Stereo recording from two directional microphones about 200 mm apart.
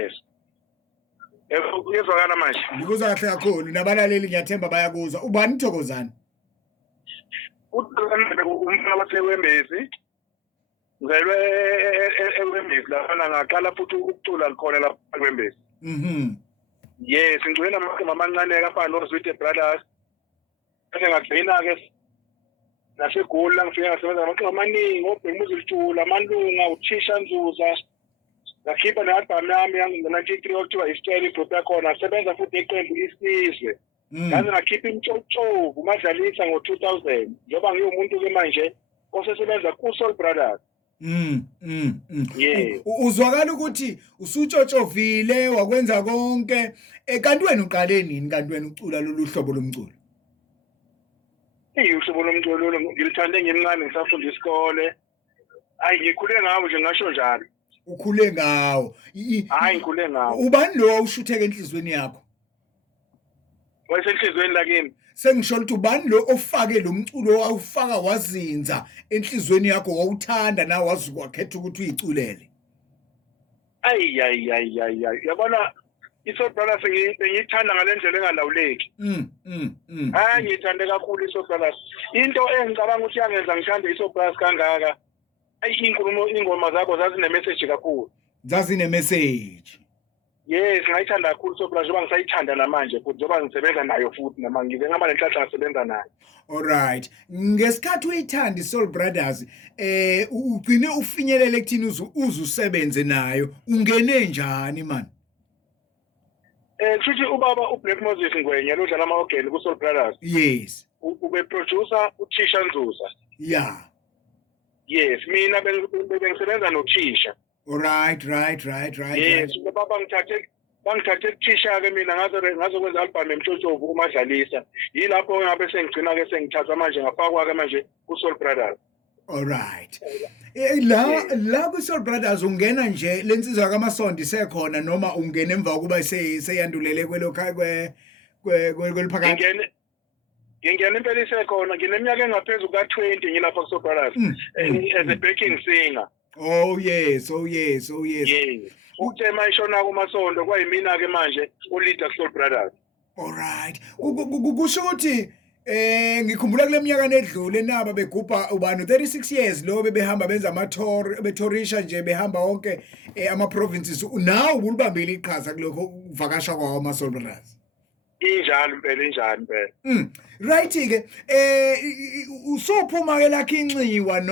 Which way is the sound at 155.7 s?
30° left (ahead or behind).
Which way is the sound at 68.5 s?
35° left (ahead or behind).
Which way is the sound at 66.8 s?
35° left (ahead or behind).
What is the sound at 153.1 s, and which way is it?
Speech, 35° left (ahead or behind).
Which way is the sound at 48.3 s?
40° left (ahead or behind).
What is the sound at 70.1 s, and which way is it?
Speech, 25° left (ahead or behind).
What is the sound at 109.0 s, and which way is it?
A man's voice, 25° left (ahead or behind).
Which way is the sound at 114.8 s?
30° left (ahead or behind).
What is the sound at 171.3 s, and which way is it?
Speech, 35° left (ahead or behind).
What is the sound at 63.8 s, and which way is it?
Speech, 30° left (ahead or behind).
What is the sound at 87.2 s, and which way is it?
Speech, 30° left (ahead or behind).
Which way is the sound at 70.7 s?
35° left (ahead or behind).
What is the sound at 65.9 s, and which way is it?
Speech, 30° left (ahead or behind).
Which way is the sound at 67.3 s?
25° left (ahead or behind).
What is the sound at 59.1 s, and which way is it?
Speech, 25° left (ahead or behind).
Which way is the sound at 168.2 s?
25° left (ahead or behind).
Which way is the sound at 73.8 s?
30° left (ahead or behind).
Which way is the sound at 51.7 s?
30° left (ahead or behind).